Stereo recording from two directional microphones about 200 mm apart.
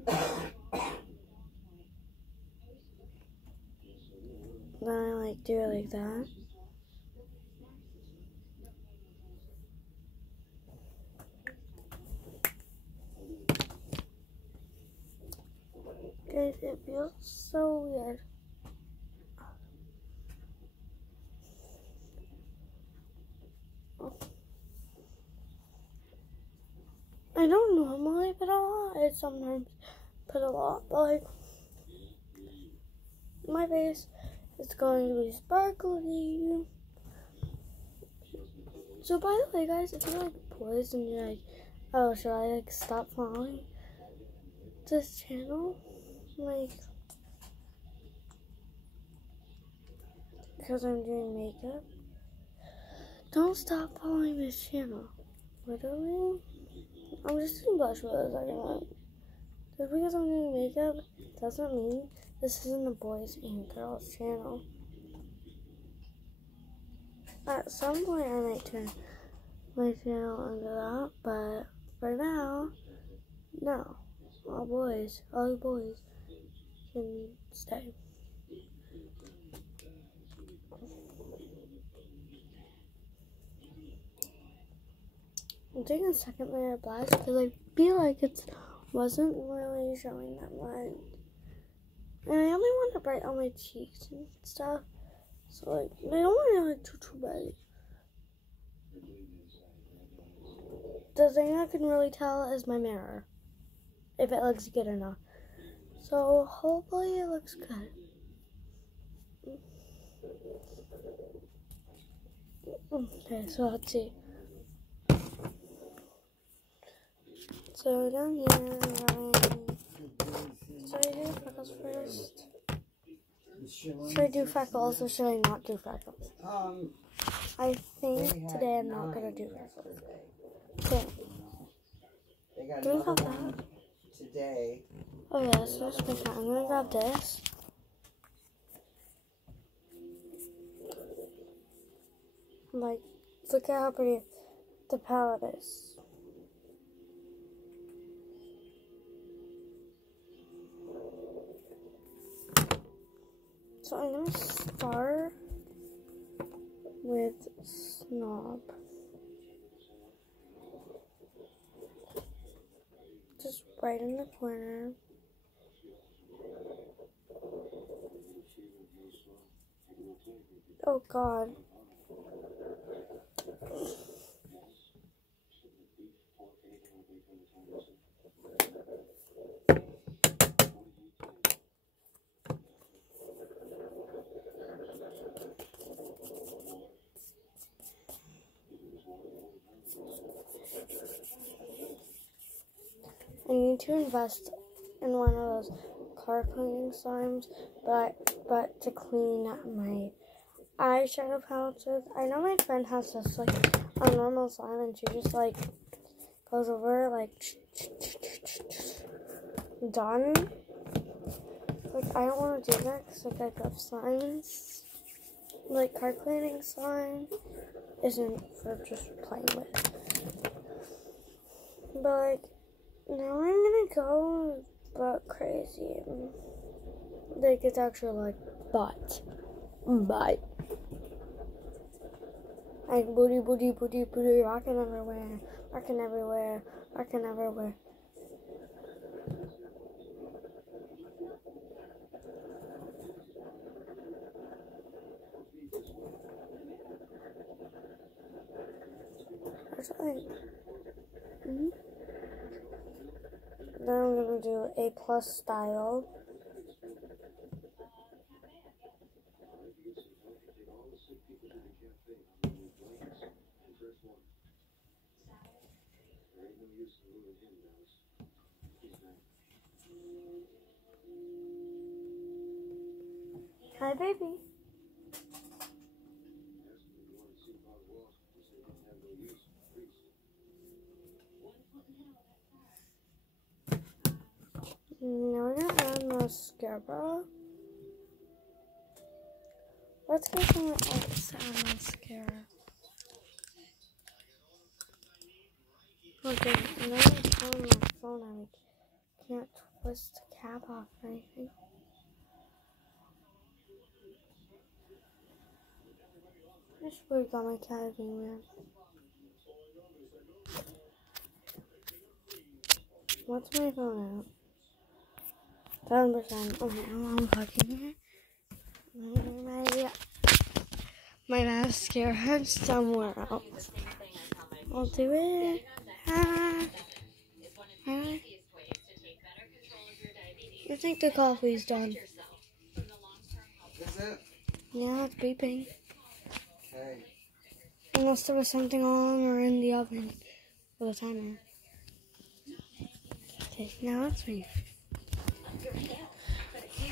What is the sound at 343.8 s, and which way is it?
A woman's voice, centre (ahead or behind).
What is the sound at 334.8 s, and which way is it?
Speech, 30° right (ahead or behind).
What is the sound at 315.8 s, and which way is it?
A woman's voice, 10° right (ahead or behind).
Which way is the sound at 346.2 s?
25° right (ahead or behind).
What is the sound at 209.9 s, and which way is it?
Speech, 5° right (ahead or behind).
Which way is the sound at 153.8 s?
Centre (ahead or behind).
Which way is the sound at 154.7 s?
Centre (ahead or behind).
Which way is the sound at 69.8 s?
Centre (ahead or behind).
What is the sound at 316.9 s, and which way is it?
Speech, 5° left (ahead or behind).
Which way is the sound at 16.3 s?
5° left (ahead or behind).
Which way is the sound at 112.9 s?
Centre (ahead or behind).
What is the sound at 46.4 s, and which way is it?
Speech, centre (ahead or behind).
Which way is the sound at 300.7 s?
Centre (ahead or behind).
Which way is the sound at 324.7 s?
10° left (ahead or behind).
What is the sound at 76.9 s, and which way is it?
Speech, centre (ahead or behind).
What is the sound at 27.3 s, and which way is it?
Speech, 5° left (ahead or behind).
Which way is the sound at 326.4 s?
15° right (ahead or behind).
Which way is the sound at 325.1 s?
15° right (ahead or behind).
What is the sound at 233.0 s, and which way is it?
A woman's voice, 5° right (ahead or behind).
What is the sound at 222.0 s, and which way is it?
A woman's voice, 5° right (ahead or behind).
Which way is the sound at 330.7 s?
40° right (ahead or behind).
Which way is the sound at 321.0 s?
5° right (ahead or behind).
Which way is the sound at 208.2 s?
5° right (ahead or behind).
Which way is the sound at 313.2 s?
10° right (ahead or behind).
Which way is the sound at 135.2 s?
5° left (ahead or behind).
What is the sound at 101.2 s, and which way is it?
Speech, 5° left (ahead or behind).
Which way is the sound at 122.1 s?
25° right (ahead or behind).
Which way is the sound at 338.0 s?
45° right (ahead or behind).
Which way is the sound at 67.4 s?
Centre (ahead or behind).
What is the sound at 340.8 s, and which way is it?
Speech, 35° right (ahead or behind).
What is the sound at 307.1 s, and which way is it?
Speech, 25° left (ahead or behind).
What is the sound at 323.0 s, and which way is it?
Speech, centre (ahead or behind).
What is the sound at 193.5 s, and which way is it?
Speech, centre (ahead or behind).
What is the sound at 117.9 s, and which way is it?
Speech, 5° right (ahead or behind).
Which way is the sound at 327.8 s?
15° right (ahead or behind).